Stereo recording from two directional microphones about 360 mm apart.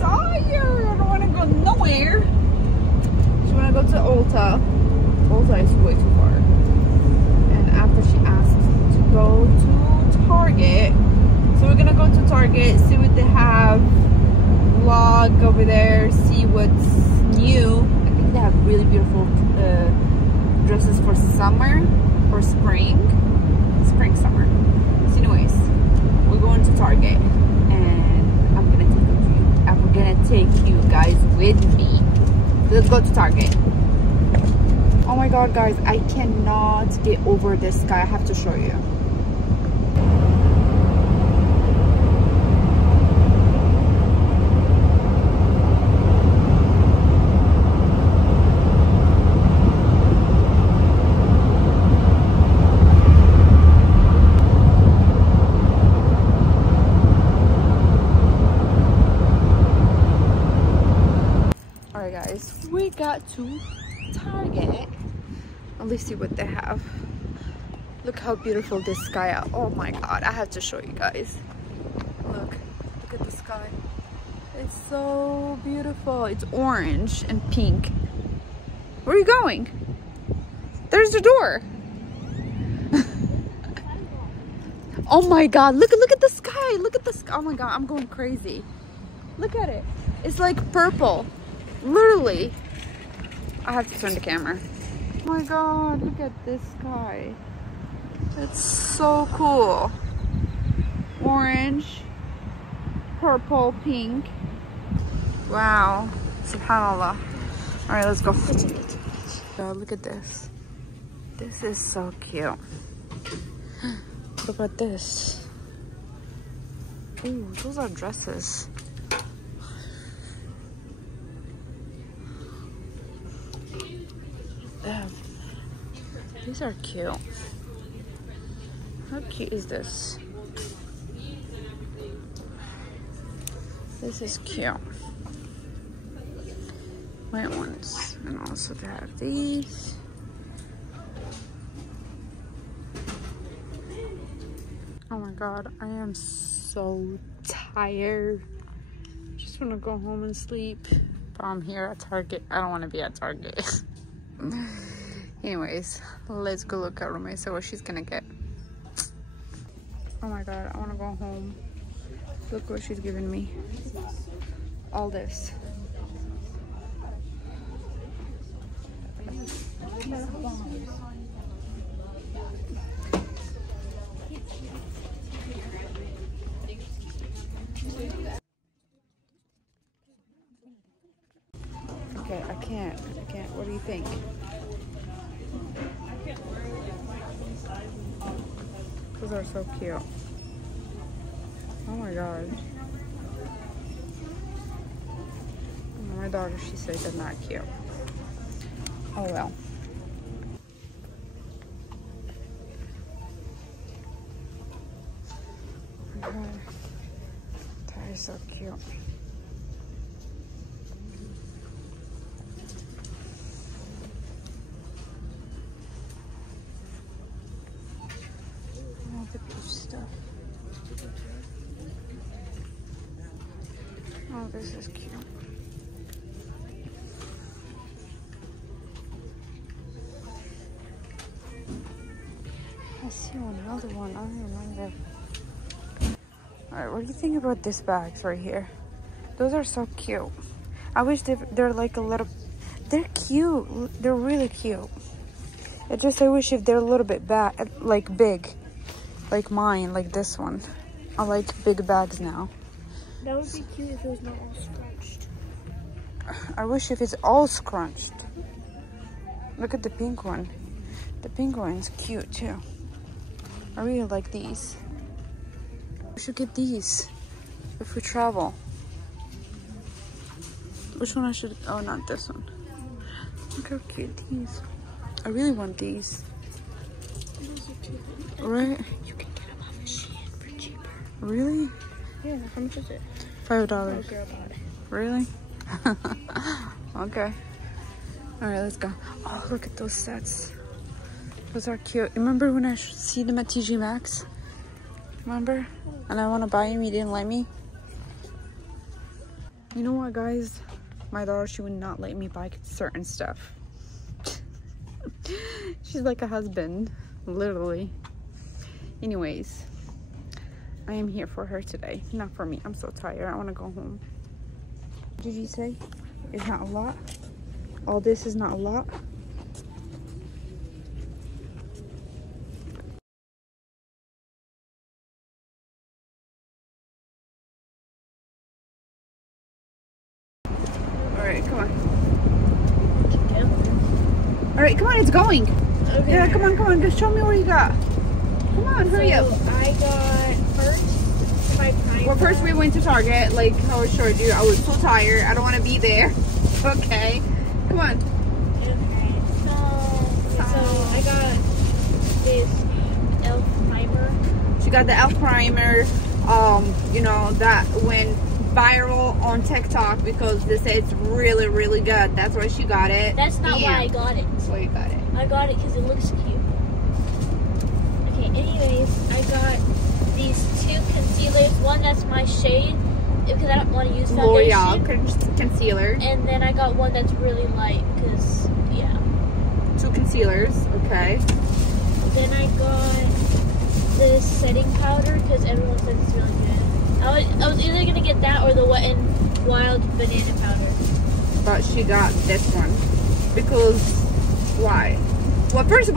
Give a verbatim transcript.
tired. I don't want to go nowhere. She want to go to Ulta. Ulta is way too far. And after she asked to go to Target. So we're gonna go to Target, see what they have, vlog over there, see what's new. I think they have really beautiful uh, dresses for summer or spring. Spring, summer. So anyways, we're going to Target and I'm gonna take you, I'm gonna take you guys with me. Let's go to Target. Oh my god, guys, I cannot get over this guy. I have to show you. We got to Target. Let's see what they have. Look how beautiful this sky is. Oh my god, I have to show you guys. Look, look at the sky. It's so beautiful. It's orange and pink. Where are you going? There's the door. Oh my god, look, look at the sky. Look at the sky. Oh my god, I'm going crazy. Look at it. It's like purple. Literally. I have to turn the camera. Oh my god, look at this sky. It's so cool. Orange, purple, pink. Wow. Subhanallah. Alright, let's go. Oh, look at this. This is so cute. What about this? Ooh, those are dresses. Damn. These are cute. How cute is this? This is cute. White ones. And also they have these. Oh my god, I am so tired. Just want to go home and sleep. But I'm here at Target. I don't want to be at Target. Anyways, let's go look at Rumeysa, what she's gonna get. Oh my god, I want to go home. Look what she's giving me. All this. Okay, I can't. I can't. What do you think? Those are so cute. Oh my god. My daughter, she said they're not cute. Oh well. They're so cute. All the beach stuff. Oh, this is cute. I see another one. I don't remember. Alright, what do you think about these bags right here? Those are so cute. I wish they, they're like a little... They're cute. They're really cute. I just I wish if they're a little bit bad, like big. Like mine, like this one. I like big bags now. That would be cute if it was not all scrunched. I wish if it's all scrunched. Look at the pink one. The pink one's cute too. I really like these. We should get these if we travel. Which one I should... Oh, not this one. Look how cute these. I really want these. Right? You can get them on the Shein for cheaper. Really? Yeah, how much is it? Five dollars. Really? Okay. Alright, let's go. Oh, look at those sets. Those are cute. Remember when I see them at T G Maxx? Remember? And I want to buy them, you didn't let me. You know what, guys? My daughter, she would not let me buy certain stuff. She's like a husband, literally. Anyways, I am here for her today, not for me. I'm so tired. I want to go home. What did you say? It's not a lot? All this is not a lot? Alright, come on. Alright, come on, it's going. Okay. Yeah, come on, come on. Just show me what you got. Come on, hurry so up. I got first my time. Well, first we went to Target, like how I showed you. I was so tired. I don't want to be there. Okay. Come on. Okay, so, so I got this e l f primer. She got the e l f primer, um, you know, that went viral on TikTok because they say it's really, really good. That's why she got it. That's not yeah. why I got it. That's why you got it. I got it because it looks cute. Okay, anyways, I got these two concealers. One that's my shade because I don't want to use foundation. L'Oreal concealer. And then I got one that's really light because, yeah. Two concealers, okay. Then I got this setting powder because everyone says it's really good. I was, I was either going to get that or the Wet n Wild banana powder. But she got this one. Because, why? Well, first of all,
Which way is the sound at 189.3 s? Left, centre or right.
Centre.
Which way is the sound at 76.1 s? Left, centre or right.
Centre.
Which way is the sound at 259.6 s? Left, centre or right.
Centre.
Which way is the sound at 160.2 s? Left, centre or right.
Centre.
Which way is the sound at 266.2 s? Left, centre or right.
Centre.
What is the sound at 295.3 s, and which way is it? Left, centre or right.
A woman's voice, centre.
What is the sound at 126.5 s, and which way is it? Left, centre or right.
Speech, centre.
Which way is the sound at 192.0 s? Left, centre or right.
Centre.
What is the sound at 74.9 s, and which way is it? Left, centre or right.
Speech, centre.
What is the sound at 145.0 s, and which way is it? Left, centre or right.
A woman's voice, centre.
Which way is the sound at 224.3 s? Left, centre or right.
Centre.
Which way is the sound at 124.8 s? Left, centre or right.
Centre.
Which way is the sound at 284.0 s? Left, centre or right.
Left.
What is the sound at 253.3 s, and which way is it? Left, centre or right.
Speech, left.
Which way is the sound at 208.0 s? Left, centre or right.
Centre.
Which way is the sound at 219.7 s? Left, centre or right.
Centre.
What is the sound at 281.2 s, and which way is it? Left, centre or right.
A woman's voice, centre.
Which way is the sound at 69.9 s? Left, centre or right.
Centre.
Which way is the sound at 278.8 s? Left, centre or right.
Left.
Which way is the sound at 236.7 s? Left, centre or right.
Centre.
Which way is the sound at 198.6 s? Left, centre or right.
Centre.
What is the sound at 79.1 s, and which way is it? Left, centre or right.
Speech, centre.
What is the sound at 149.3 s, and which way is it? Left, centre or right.
Speech, left.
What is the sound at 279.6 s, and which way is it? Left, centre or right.
Music, left.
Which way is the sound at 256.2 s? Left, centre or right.
Centre.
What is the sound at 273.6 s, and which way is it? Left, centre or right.
Speech, centre.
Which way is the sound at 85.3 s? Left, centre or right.
Centre.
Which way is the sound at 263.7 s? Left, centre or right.
Centre.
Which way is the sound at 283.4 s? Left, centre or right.
Centre.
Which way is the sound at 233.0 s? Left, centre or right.
Centre.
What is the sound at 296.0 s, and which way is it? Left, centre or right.
A woman's voice, centre.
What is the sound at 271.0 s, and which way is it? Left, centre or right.
Speech, centre.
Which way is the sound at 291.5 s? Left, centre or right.
Centre.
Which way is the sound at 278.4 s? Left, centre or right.
Centre.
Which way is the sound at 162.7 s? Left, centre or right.
Centre.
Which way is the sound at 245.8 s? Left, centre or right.
Centre.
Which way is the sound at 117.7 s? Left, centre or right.
Centre.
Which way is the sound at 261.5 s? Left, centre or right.
Centre.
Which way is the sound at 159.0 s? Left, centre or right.
Centre.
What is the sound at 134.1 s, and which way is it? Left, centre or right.
Speech, centre.